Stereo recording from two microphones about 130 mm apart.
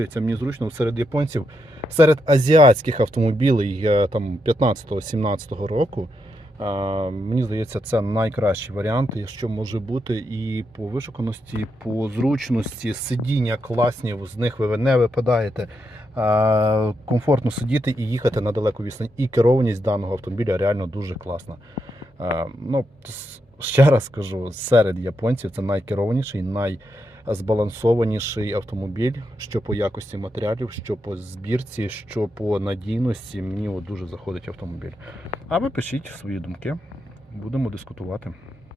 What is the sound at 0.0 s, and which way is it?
Speech, 20° right (ahead or behind).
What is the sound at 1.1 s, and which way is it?
Speech, 25° right (ahead or behind).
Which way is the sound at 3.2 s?
50° right (ahead or behind).